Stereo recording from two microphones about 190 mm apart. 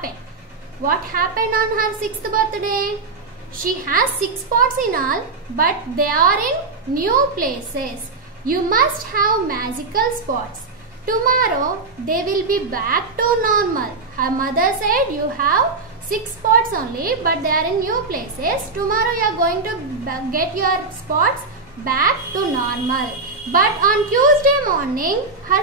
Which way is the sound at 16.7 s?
50° right (ahead or behind).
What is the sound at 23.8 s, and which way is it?
A child's voice, 50° right (ahead or behind).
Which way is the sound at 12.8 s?
50° right (ahead or behind).